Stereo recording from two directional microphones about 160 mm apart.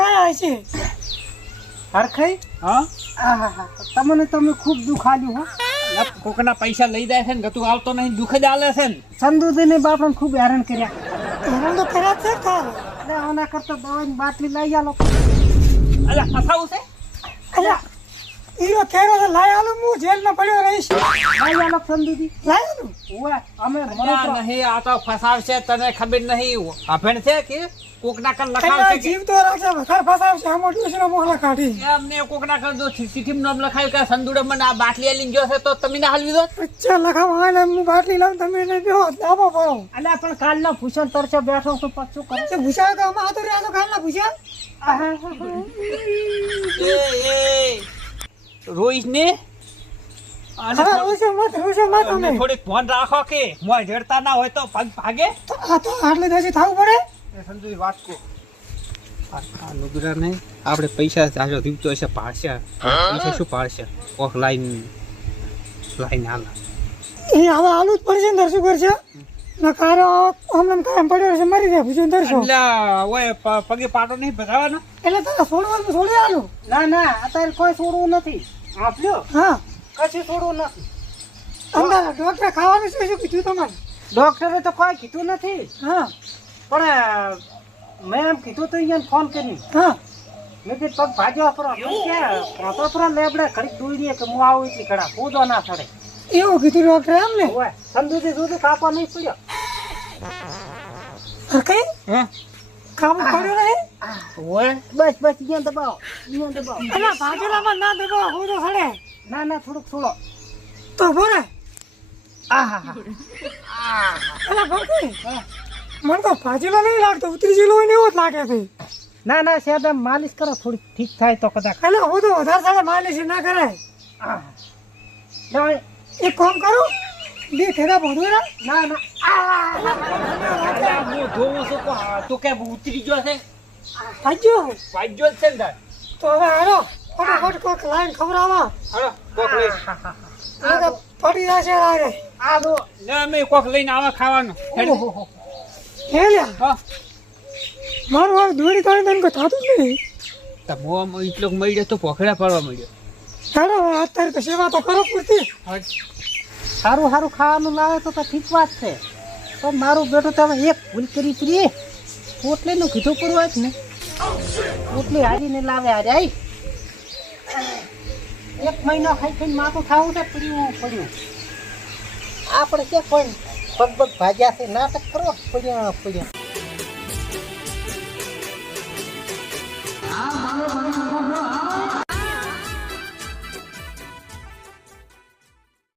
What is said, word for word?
છે હરખાઈ હા આહા તમને તમે ખૂબ દુખ આલ્યું હો કોકના પૈસા લઈ જાય છે ને ગતું આવતો નહીં દુખ જ આલે છે ને ચંદુજીને બાપને ખૂબ હેરાન કર્યા હેરાન તો કર્યા છે તાર અરે ઓના કરતા દવાની બાટલી લઈ આલો અલા ફસાવું છે અલા ઈરો કેરો લાય આલો હું જેલમાં પડ્યો રહીશ લાય આલો ચંદુજી લાય આલો ઓય અમે મરો નહીં આ તો ફસાવશે તને ખબર નહીં અભણ છે કે કોકના કન લખાવ છે જીવ તો રાખે ઘર ફસાવશે આમો ટ્યુશન મોહલા કાઢી એમને કોકના કન જો સીસીટીમ નામ લખાયું કે સંદુડે મને આ બાટલી લઈને ગયો છે તો તમે ના હલવી દો અચ્છા લખાવ આને હું બાટલી લાવ તમે ને જો દાબો પડો અલ્યા પણ કાલનો ભૂષણ તરસે બેઠો છું પચ્ચું કરે છે ભૂષણ તો આમાં આતો રહ્યા તો કાલના ભૂષણ એ એ રોઈશ ને અને રોઈશ મત રોઈશ મત તમે થોડીક ફોન રાખો કે મોય જડતા ના હોય તો પગ ભાગે તો આ તો આટલે દેસી થાવું પડે એ સંજુઈ વાત કો આ લુગરા ને આપણે પૈસા જાજો દીવતો હશે પાડશે પૈસા શું પાડશે ઓક લાઈન લાઈન હાલ એ હવે આલુ જ પડશે ને શું કરશે ના કારો હમણાં કામ પડ્યો છે મરી જાય ભૂજન દરસો એટલે ઓય પગે પાટો નહીં ભગાવાનો એટલે તારા છોડવાનું છોડી આલો ના ના અત્યારે કોઈ છોડવું નથી આપ્યો હા કશું છોડવું નથી અંદર ડોક્ટર ખાવાનું છે શું કીધું તમારે ડોક્ટરે તો કોઈ કીધું નથી હા પણ મેં એમ કીધું તો અહીંયા ફોન કરી હા મેં કીધું પગ ભાજ્યો પર ક્યાં પર લેબડે ઘડીક દૂઈ દે કે હું આવું એટલી કડા કૂદો ના થડે એવું કીધું ડોક્ટર એમ ને ઓય સંદુજી સુધી કાપવા નહીં પડ્યો કઈ હા કાપવા પડ્યો નહીં ઓય બસ બસ અહીંયા દબાવો અહીંયા દબાવો અલા ભાજેલામાં ના દબાવો કૂદો થડે ના ના થોડુંક થોડો તો બોલે આહા આ અલા ભરતી હા મને તો ભાજેલા નહીં લાગતો ઉતરી જેલો હોય ને એવો જ લાગે છે ના ના સાહેબ માલિશ કરો થોડી ઠીક થાય તો કદાચ એટલે હું તો વધારે સાડે માલિશ ના કરાય એક કામ કરું બે ફેરા ભરું ના ના ના હું જોઉં છું તું કે ઉતરી ગયો છે ભાજ્યો ભાજ્યો જ છે ને તો હવે હાલો ફટાફટ કોઈક લાઈન ખવડાવવા હાલો કોક લઈ પડી જશે રે આ દો લે મેં કોક લઈને આવા ખાવાનું હે લ્યા હા મારું આ દોડી તોડી તને કોઈ થતું જ નહીં તો મોમ એટલો મળ્યો તો પોખડા પાડવા મળ્યો ચાલો અત્યારે તો સેવા તો કરો પૂરતી સારું સારું ખાવાનું લાવે તો તો ઠીક વાત છે તો મારું બેટું તમે એક ભૂલ કરી પ્રિય પોટલીનું કીધું પૂરું જ ને પોટલી હારીને લાવે હારે આઈ એક મહિનો ખાઈ ખાઈને માથું ખાવું છે પડ્યું પડ્યું આપણે કે કોઈ પગ પગ ભાજ્યા છે નાટક કરો પડ્યા પડ્યા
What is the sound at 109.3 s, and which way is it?
Speech, 15° left (ahead or behind).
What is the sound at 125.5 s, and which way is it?
Speech, 10° left (ahead or behind).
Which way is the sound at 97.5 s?
15° left (ahead or behind).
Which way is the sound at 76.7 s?
20° left (ahead or behind).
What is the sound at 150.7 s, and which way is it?
A man's voice, 10° right (ahead or behind).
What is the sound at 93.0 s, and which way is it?
Speech, 15° left (ahead or behind).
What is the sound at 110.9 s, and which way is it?
Speech, 15° right (ahead or behind).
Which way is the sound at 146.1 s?
5° left (ahead or behind).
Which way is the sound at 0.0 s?
5° right (ahead or behind).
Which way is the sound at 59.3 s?
25° right (ahead or behind).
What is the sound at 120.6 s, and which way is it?
Speech, 30° left (ahead or behind).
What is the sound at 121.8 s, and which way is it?
Speech, 10° left (ahead or behind).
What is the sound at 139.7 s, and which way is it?
Speech, 10° left (ahead or behind).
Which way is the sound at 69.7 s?
10° left (ahead or behind).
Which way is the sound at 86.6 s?
10° left (ahead or behind).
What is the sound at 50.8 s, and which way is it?
Speech, 15° left (ahead or behind).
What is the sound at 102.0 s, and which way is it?
Speech, 85° right.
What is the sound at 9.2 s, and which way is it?
Speech, 10° left (ahead or behind).